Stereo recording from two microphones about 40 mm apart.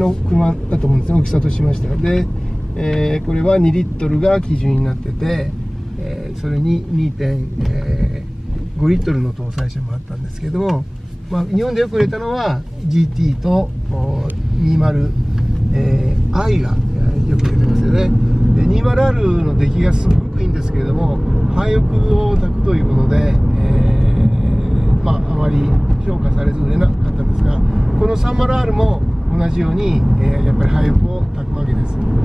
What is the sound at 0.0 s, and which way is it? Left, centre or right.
Speech, centre.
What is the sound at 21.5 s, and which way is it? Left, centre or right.
Speech, centre.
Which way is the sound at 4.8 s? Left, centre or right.
Centre.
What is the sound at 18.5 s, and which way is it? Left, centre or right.
Speech, centre.